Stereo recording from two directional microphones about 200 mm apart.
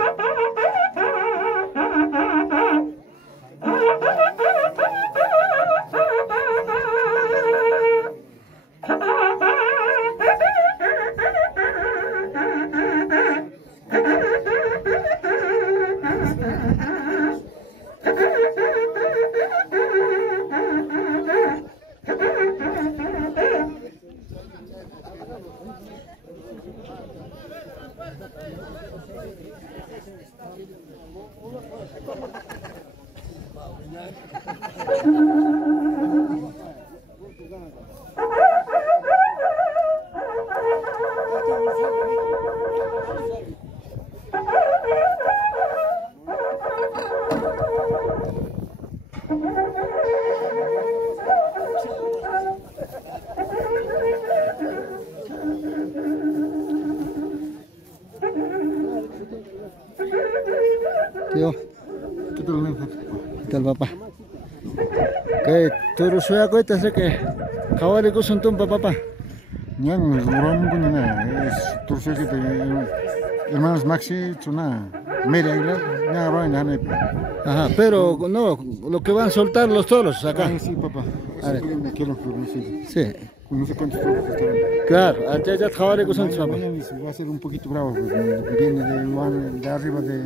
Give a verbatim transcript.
Yo, tal papá. Que turu suya ko ita sa ke kawali ko suntung papa. Yang orang pun na es turu suya kita hermanos Maxi chuna media isla ya roen hane. Ajá, pero no, lo que van a soltar los toros acá. Sí, papá. Me quiero sí. Sí. No sé cuántos toros están. Claro, allá ya kawali ko suntung papá. Va a ser un poquito bravo, viene de de arriba de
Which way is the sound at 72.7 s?
45° right (ahead or behind).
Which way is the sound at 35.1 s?
20° left (ahead or behind).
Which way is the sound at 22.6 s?
50° left (ahead or behind).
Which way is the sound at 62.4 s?
30° left (ahead or behind).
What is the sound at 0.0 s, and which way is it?
Music, 35° left (ahead or behind).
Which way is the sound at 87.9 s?
60° right (ahead or behind).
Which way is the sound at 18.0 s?
60° left (ahead or behind).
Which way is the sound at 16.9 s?
70° left (ahead or behind).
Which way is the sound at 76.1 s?
25° left (ahead or behind).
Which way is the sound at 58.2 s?
55° right (ahead or behind).